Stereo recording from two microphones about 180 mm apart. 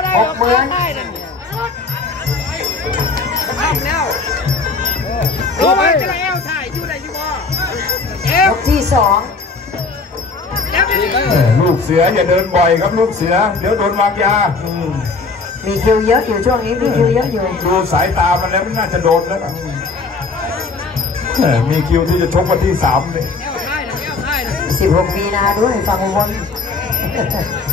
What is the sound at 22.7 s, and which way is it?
Jingle bell, 50° right (ahead or behind).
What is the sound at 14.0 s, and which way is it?
Speech, 40° right (ahead or behind).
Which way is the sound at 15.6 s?
35° right (ahead or behind).